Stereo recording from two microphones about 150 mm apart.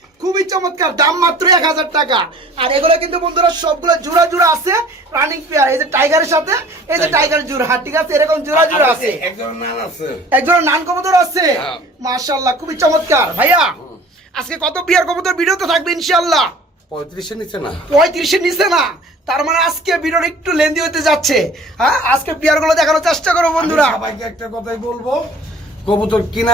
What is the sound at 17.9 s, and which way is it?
A woman's voice, centre (ahead or behind).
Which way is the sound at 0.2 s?
25° right (ahead or behind).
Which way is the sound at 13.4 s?
10° right (ahead or behind).